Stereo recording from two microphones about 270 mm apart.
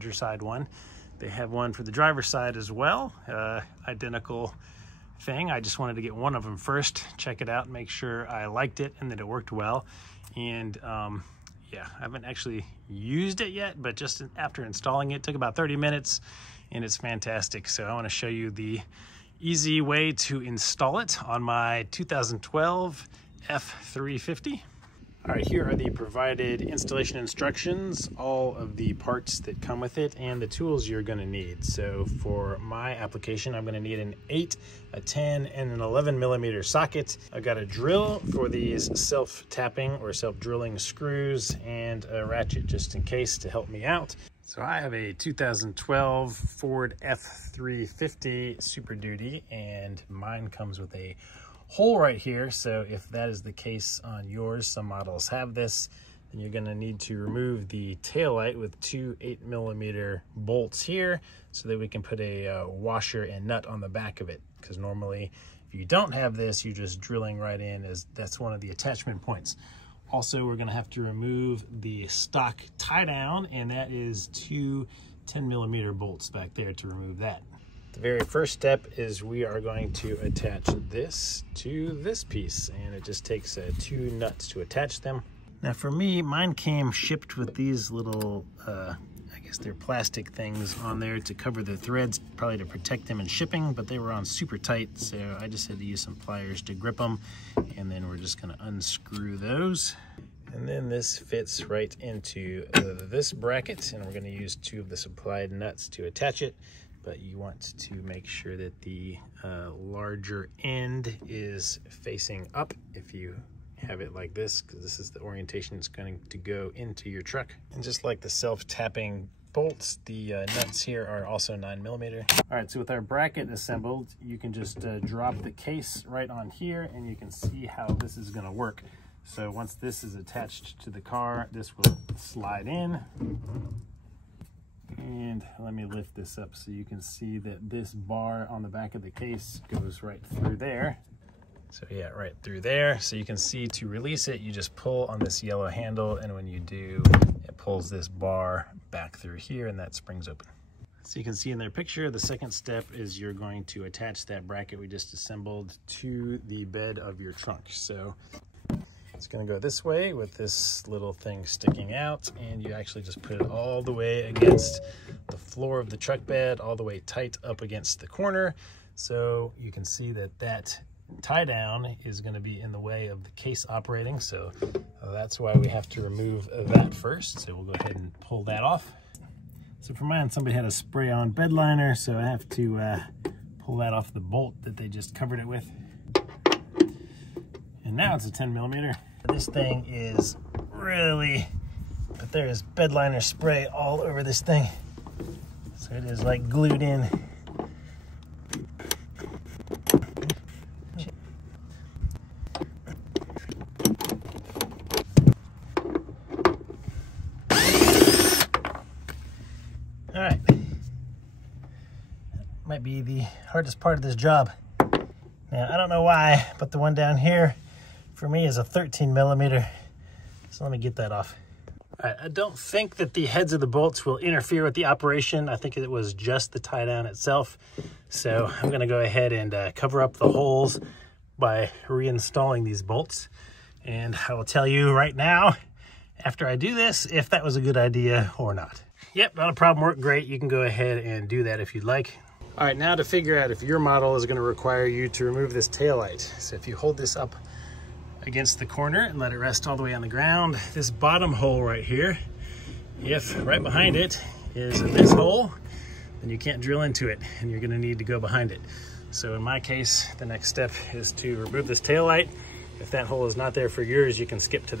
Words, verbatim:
side one. They have one for the driver's side as well, uh, identical thing. I just wanted to get one of them first, check it out, and make sure I liked it and that it worked well. And um, yeah, I haven't actually used it yet, but just after installing it, it took about thirty minutes, and it's fantastic. So I want to show you the easy way to install it on my two thousand twelve F three fifty. All right, here are the provided installation instructions, all of the parts that come with it, and the tools you're gonna need. So for my application, I'm gonna need an eight, a ten, and an eleven millimeter socket. I've got a drill for these self-tapping or self-drilling screws, and a ratchet just in case to help me out. So I have a two thousand twelve Ford F three fifty Super Duty, and mine comes with a hole right here. So if that is the case on yours, some models have this, then you're gonna need to remove the taillight with two eight millimeter bolts here so that we can put a uh, washer and nut on the back of it. Because normally if you don't have this, you're just drilling right in, as that's one of the attachment points. Also, we're gonna have to remove the stock tie down, and that is two ten millimeter bolts back there to remove that. The very first step is we are going to attach this to this piece, and it just takes uh, two nuts to attach them. Now for me, mine came shipped with these little, uh, I guess they're plastic things on there to cover the threads, probably to protect them in shipping, but they were on super tight, so I just had to use some pliers to grip them, and then we're just gonna unscrew those. And then this fits right into uh, this bracket, and we're gonna use two of the supplied nuts to attach it. But you want to make sure that the uh, larger end is facing up if you have it like this, because this is the orientation it's going to go into your truck. And just like the self-tapping bolts, the uh, nuts here are also nine millimeter. All right, so with our bracket assembled, you can just uh, drop the case right on here, and you can see how this is going to work. So once this is attached to the car, this will slide in. And let me lift this up so you can see that this bar on the back of the case goes right through there. So yeah, right through there. So you can see to release it, you just pull on this yellow handle, and when you do, it pulls this bar back through here, and that springs open. So you can see in their picture, the second step is you're going to attach that bracket we just assembled to the bed of your trunk. So it's going to go this way with this little thing sticking out, and you actually just put it all the way against the floor of the truck bed, all the way tight up against the corner. So you can see that that tie down is going to be in the way of the case operating. So uh, that's why we have to remove that first. So we'll go ahead and pull that off. So for mine, somebody had a spray on bed liner, so I have to uh, pull that off the bolt that they just covered it with. And now it's a ten millimeter. This thing is really, but there is bed liner spray all over this thing. So it is like glued in. All right. That might be the hardest part of this job. Now, I don't know why, but the one down here for me is a thirteen millimeter. So let me get that off. All right, I don't think that the heads of the bolts will interfere with the operation. I think it was just the tie down itself. So I'm gonna go ahead and uh, cover up the holes by reinstalling these bolts. And I will tell you right now, after I do this, if that was a good idea or not. Yep, not a problem, worked great. You can go ahead and do that if you'd like. All right, now to figure out if your model is gonna require you to remove this taillight. So if you hold this up against the corner and let it rest all the way on the ground, this bottom hole right here, if right behind it is this hole, then you can't drill into it, and you're gonna need to go behind it. So in my case, the next step is to remove this taillight. If that hole is not there for yours, you can skip to the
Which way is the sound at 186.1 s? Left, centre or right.
Centre.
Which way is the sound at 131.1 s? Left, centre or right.
Centre.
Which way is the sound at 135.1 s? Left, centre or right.
Right.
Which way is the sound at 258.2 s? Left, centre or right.
Centre.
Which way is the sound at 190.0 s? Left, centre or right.
Centre.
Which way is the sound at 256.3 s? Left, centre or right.
Left.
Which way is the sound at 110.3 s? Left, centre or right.
Centre.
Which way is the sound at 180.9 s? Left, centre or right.
Centre.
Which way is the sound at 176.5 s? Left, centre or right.
Centre.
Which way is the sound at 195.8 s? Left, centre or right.
Centre.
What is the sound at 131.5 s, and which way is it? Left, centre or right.
Speech, centre.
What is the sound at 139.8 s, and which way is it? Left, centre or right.
Speech, centre.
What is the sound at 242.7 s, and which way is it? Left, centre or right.
Speech, centre.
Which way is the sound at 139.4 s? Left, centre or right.
Centre.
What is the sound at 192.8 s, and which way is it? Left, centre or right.
Speech, centre.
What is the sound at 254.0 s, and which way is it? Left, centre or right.
Speech, centre.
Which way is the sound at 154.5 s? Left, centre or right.
Centre.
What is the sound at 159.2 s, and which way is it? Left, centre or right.
Speech, centre.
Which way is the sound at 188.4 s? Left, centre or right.
Centre.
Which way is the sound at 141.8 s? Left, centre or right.
Centre.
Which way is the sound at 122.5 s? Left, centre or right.
Centre.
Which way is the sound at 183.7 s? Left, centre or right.
Right.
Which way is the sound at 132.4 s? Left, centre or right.
Centre.